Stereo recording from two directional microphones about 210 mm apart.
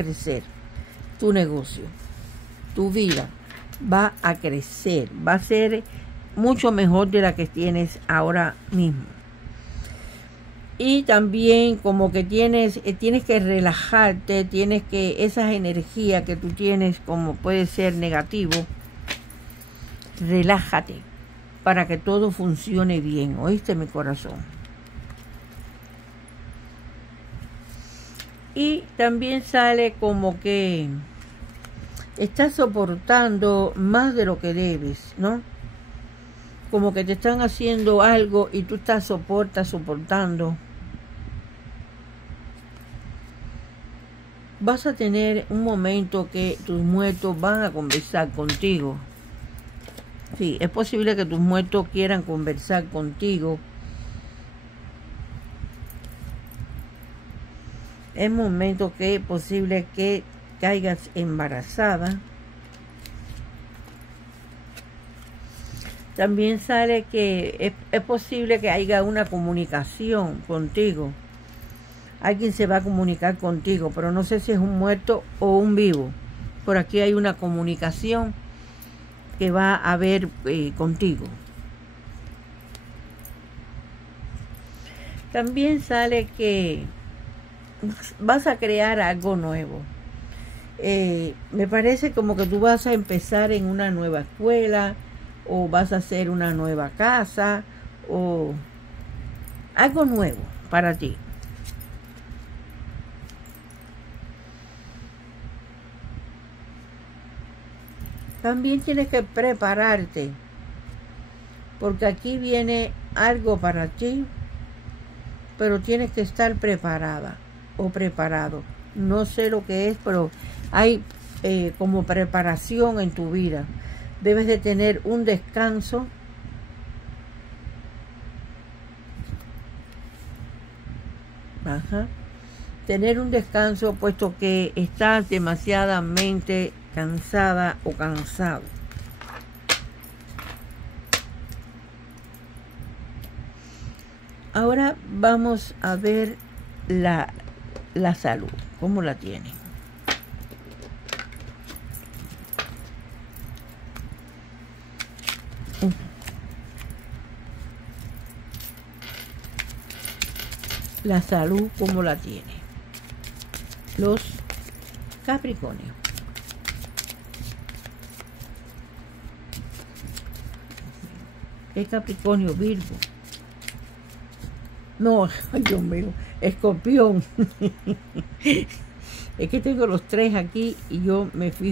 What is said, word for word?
crecer. Tu negocio, tu vida va a crecer, va a ser mucho mejor de la que tienes ahora mismo. Y también como que tienes, eh, tienes que relajarte, tienes que, esas energías que tú tienes, como puede ser negativo, relájate para que todo funcione bien, ¿oíste, mi corazón? Y también sale como que estás soportando más de lo que debes, ¿no? Como que te están haciendo algo y tú estás soporta, soportando. Vas a tener un momento que tus muertos van a conversar contigo. Sí, es posible que tus muertos quieran conversar contigo. Es momento que es posible que caigas embarazada. También sale que es, es posible que haya una comunicación contigo. Alguien se va a comunicar contigo, pero no sé si es un muerto o un vivo. Por aquí hay una comunicación que va a haber eh, contigo. También sale que vas a crear algo nuevo. Eh, me parece como que tú vas a empezar en una nueva escuela, o vas a hacer una nueva casa, o algo nuevo para ti. También tienes que prepararte, porque aquí viene algo para ti, pero tienes que estar preparada o preparado. No sé lo que es, pero hay eh, como preparación en tu vida. Debes de tener un descanso. Ajá. Tener un descanso, puesto que estás demasiadamente cansada o cansado. Ahora vamos a ver la, la salud, cómo la tienen. La salud, cómo la tiene los Capricornios. Es Capricornio, Virgo. No, ay, Dios mío, Escorpión. Es que tengo los tres aquí y yo me fijo.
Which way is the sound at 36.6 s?
15° right (ahead or behind).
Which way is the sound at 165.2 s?
35° right (ahead or behind).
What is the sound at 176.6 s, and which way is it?
Speech, 30° right (ahead or behind).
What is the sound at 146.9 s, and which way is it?
Speech, centre (ahead or behind).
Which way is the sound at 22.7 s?
35° right (ahead or behind).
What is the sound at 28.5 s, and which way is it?
A woman's voice, 10° right (ahead or behind).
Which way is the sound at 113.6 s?
20° right (ahead or behind).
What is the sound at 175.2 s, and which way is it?
Speech, 25° right (ahead or behind).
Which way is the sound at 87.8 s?
10° right (ahead or behind).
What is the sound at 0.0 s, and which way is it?
Speech, 20° right (ahead or behind).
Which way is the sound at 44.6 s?
25° right (ahead or behind).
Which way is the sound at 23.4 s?
15° right (ahead or behind).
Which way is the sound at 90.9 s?
15° right (ahead or behind).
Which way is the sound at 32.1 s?
20° right (ahead or behind).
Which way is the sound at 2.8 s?
20° right (ahead or behind).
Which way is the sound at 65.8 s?
10° right (ahead or behind).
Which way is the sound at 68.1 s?
5° right (ahead or behind).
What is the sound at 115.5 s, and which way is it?
A woman's voice, 20° right (ahead or behind).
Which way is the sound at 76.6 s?
Centre (ahead or behind).